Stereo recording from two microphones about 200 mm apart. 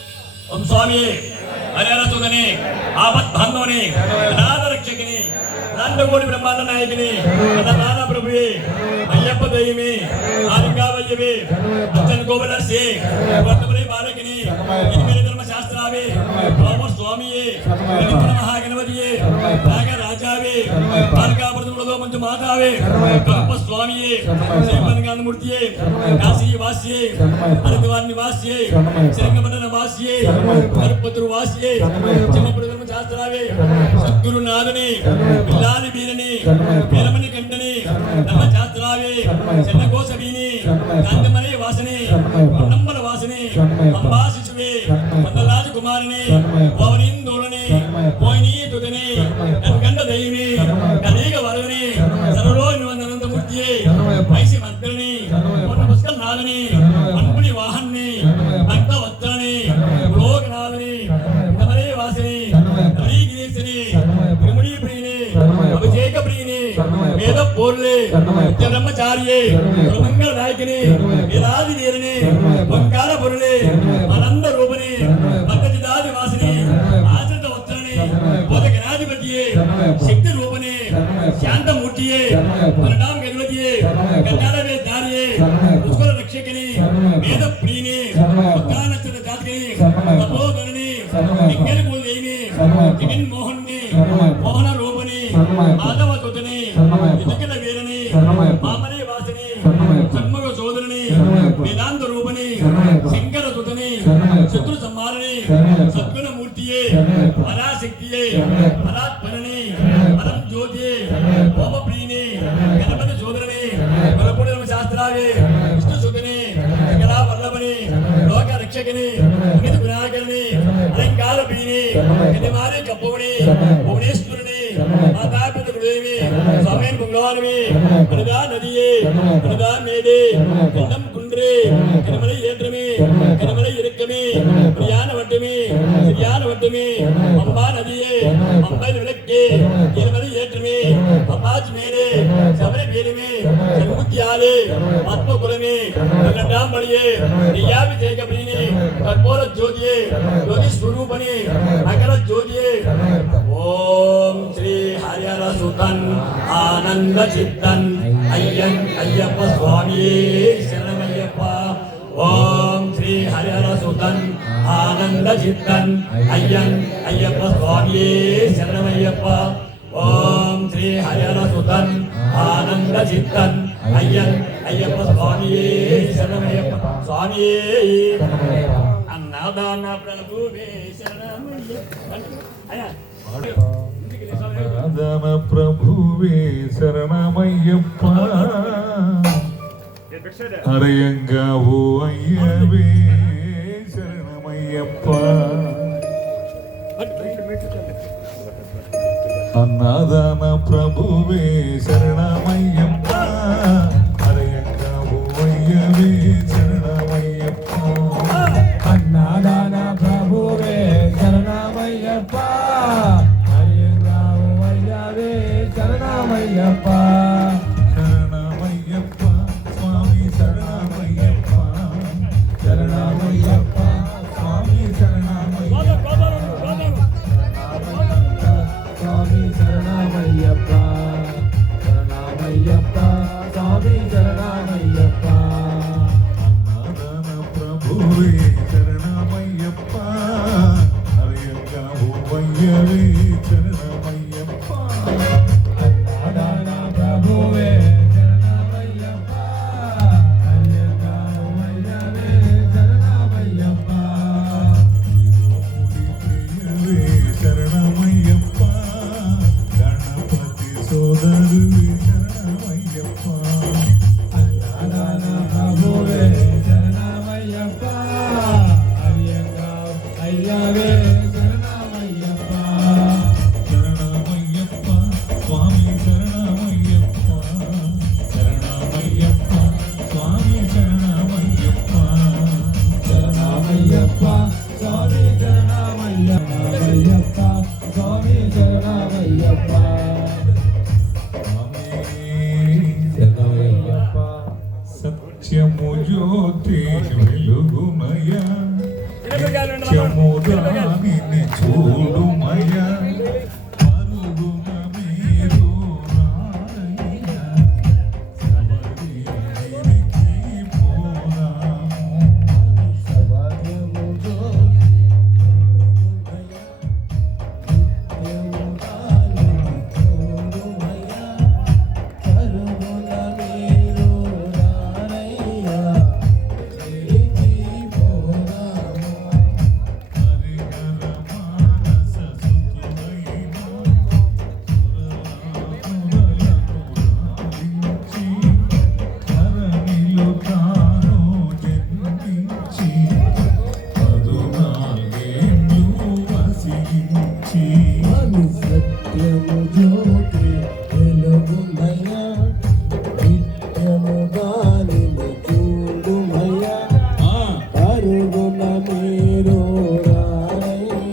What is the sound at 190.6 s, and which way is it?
Music, 5° left (ahead or behind).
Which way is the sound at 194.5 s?
10° left (ahead or behind).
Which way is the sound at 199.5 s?
15° left (ahead or behind).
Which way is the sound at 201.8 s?
20° left (ahead or behind).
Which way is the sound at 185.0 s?
Centre (ahead or behind).